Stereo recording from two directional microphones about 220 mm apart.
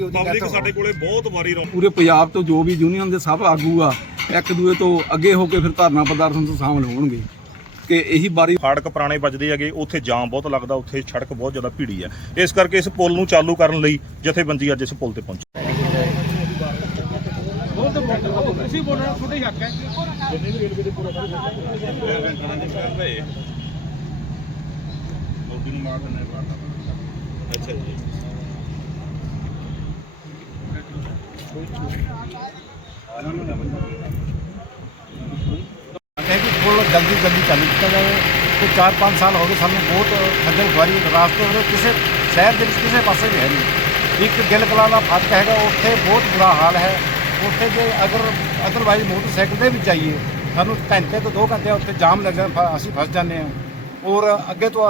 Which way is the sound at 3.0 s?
20° right (ahead or behind).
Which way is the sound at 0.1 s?
55° right (ahead or behind).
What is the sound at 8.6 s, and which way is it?
Speech, 5° right (ahead or behind).